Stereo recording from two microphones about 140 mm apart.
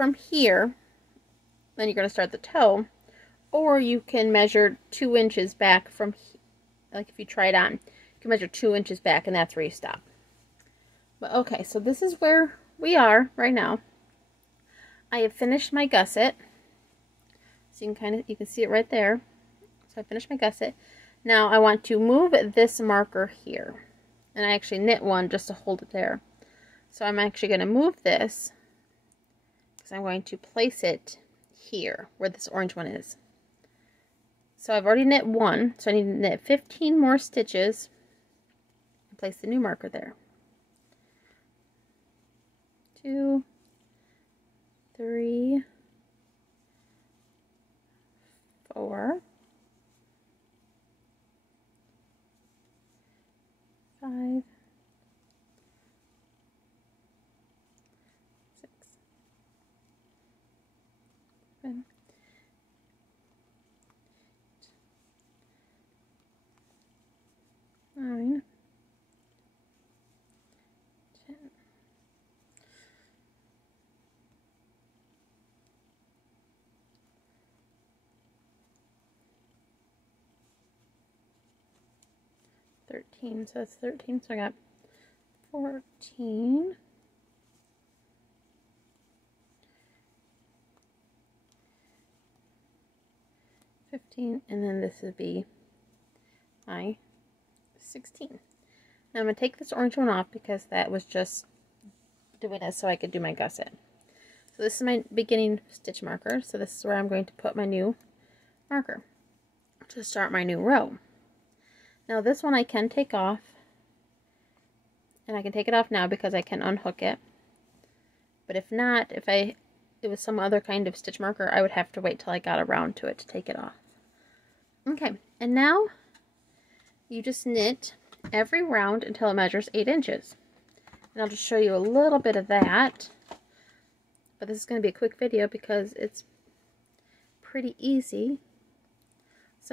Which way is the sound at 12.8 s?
5° left (ahead or behind).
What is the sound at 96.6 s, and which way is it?
A woman's voice, 10° left (ahead or behind).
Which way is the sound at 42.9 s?
10° left (ahead or behind).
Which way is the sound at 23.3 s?
10° left (ahead or behind).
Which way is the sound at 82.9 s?
10° left (ahead or behind).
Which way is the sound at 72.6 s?
10° left (ahead or behind).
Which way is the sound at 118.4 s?
5° left (ahead or behind).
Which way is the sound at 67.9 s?
15° left (ahead or behind).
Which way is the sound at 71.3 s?
15° left (ahead or behind).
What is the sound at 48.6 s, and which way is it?
Speech, 10° left (ahead or behind).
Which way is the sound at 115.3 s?
10° left (ahead or behind).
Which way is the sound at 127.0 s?
10° left (ahead or behind).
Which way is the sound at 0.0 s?
10° left (ahead or behind).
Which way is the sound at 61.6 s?
10° left (ahead or behind).